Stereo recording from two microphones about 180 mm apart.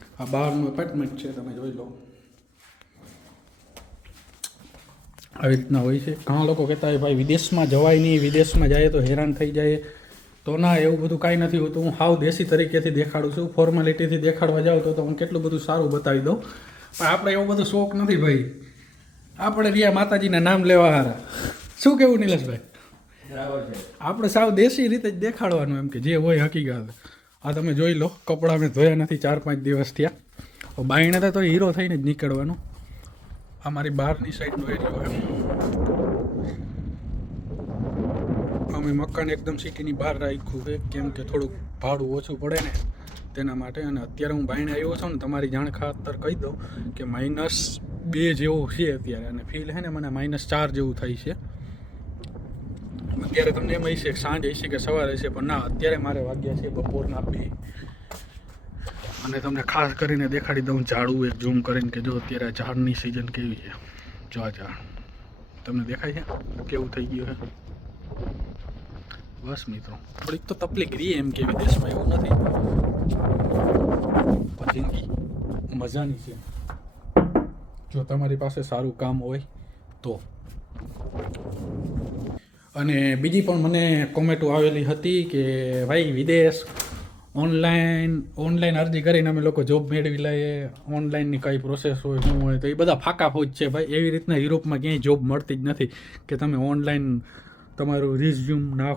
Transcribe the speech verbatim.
આ બહારનું એપાર્ટમેન્ટ છે, તમે જોઈ લો. આવી રીતના હોય છે. ઘણા લોકો કહેતા હોય ભાઈ વિદેશમાં જવાય નહીં, વિદેશમાં જાય તો હેરાન થઈ જાય. તો ના, એવું બધું કાંઈ નથી હોતું. હું હાવ દેશી તરીકેથી દેખાડું છું. ફોર્માલિટીથી દેખાડવા જાઉં તો તમને કેટલું બધું સારું બતાવી દઉં. પણ આપણે એવું બધું શોખ નથી ભાઈ. આપણે રહ્યા માતાજીના નામ લેવા હારા. શું કેવું નિલેશભાઈ? આપણે સાવ દેશી રીતે જ દેખાડવાનું, એમ કે જે હોય હકીકત. આ તમે જોઈ લો, કપડાં મેં ધોયા નથી ચાર પાંચ દિવસ થયા. બાયણે હતા તો હીરો થઈને જ નીકળવાનું. આ મારી બહારની સાઈડનો એરિયો એમ. અમે મકાન એકદમ સિટીની બહાર રાખ્યું છે, કેમ કે થોડુંક ભાડું ઓછું પડે ને તેના માટે. અને અત્યારે હું બાયણે આવ્યો છું ને, તમારી જાણ ખાતર કહી દઉં કે માઇનસ બે જેવું છે અત્યારે. અને ફીલ છે ને મને માઇનસ ચાર જેવું થાય છે. અત્યારે તમને એમ હશે કે સાંજ હશે કે સવારે હશે, પણ ના, અત્યારે મારે વાગ્યા છે બપોરના બે. અને તમને ખાસ કરીને દેખાડી દઉં ઝાડું એક ઝૂમ કરીને, કે જો અત્યારે ઝાડની સિઝન કેવી છે. જો આ ઝાડ તમને દેખાય છે કેવું થઈ ગયું છે. બસ મિત્રો, થોડીક તો તકલીફ રહી એમ કે વિદેશમાં, એવું નથી. જિંદગી મજાની છે જો તમારી પાસે સારું કામ હોય તો. અને બીજી પણ મને કોમેન્ટો આવેલી હતી કે ભાઈ વિદેશ ઓનલાઈન ઓનલાઈન અરજી કરીને અમે લોકો જોબ મેળવી લઈએ, ઓનલાઈનની કઈ પ્રોસેસ હોય શું હોય. તો એ બધા ફાકા ફોજ છે ભાઈ. એવી રીતના યુરોપમાં ક્યાંય જોબ મળતી જ નથી કે તમે ઓનલાઈન તમારું રિઝ્યુમ નાખો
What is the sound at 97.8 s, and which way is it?
A man's voice, 15° right (ahead or behind).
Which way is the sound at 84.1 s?
Centre (ahead or behind).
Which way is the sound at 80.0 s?
Centre (ahead or behind).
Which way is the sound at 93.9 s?
10° left (ahead or behind).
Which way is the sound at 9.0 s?
15° left (ahead or behind).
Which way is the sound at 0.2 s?
Centre (ahead or behind).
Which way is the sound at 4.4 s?
Centre (ahead or behind).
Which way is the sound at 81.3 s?
Centre (ahead or behind).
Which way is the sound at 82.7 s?
Centre (ahead or behind).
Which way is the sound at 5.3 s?
5° left (ahead or behind).